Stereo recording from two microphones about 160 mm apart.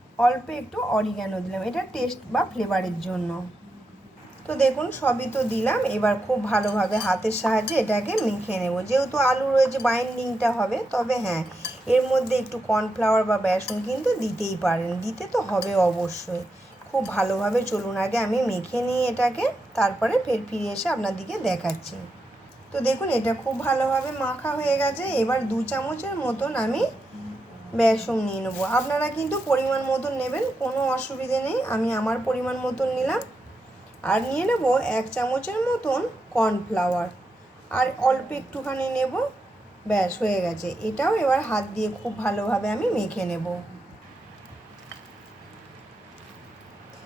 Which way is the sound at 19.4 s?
Centre (ahead or behind).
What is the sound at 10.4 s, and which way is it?
A woman's voice, centre (ahead or behind).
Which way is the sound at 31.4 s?
10° left (ahead or behind).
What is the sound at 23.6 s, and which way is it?
A woman's voice, 10° left (ahead or behind).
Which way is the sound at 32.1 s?
Centre (ahead or behind).